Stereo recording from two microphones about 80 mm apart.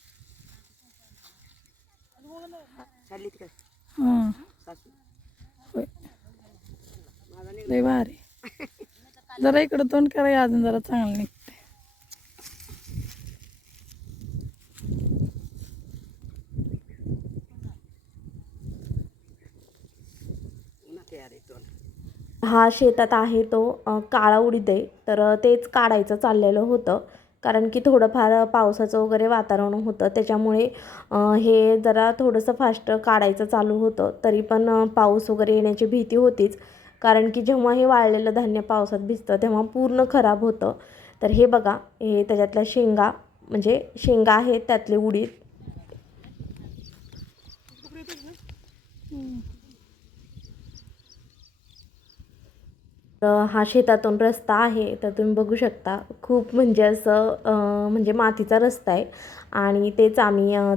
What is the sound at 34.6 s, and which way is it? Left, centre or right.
A woman's voice, left.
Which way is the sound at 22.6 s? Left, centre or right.
Left.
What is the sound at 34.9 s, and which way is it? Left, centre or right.
Speech, left.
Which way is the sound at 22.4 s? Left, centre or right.
Left.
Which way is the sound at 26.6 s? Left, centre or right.
Left.